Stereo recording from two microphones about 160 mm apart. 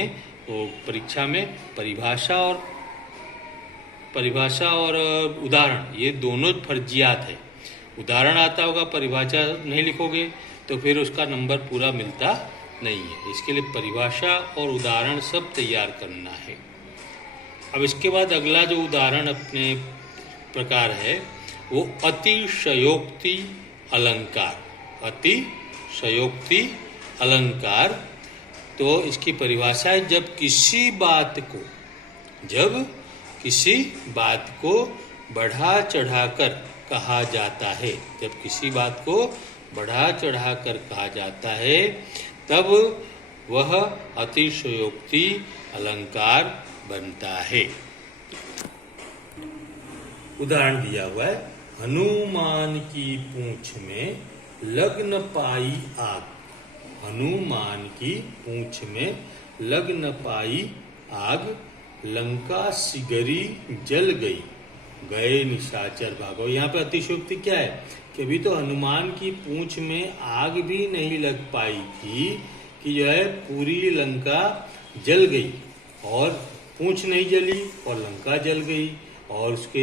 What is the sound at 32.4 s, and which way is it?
A man's voice, 60° right (ahead or behind).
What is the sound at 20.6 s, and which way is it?
A man's voice, 50° right (ahead or behind).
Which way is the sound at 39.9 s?
55° right (ahead or behind).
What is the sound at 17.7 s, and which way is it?
Speech, 55° right (ahead or behind).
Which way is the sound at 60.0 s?
70° right (ahead or behind).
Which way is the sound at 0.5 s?
50° right (ahead or behind).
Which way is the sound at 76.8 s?
70° right (ahead or behind).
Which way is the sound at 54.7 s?
75° right (ahead or behind).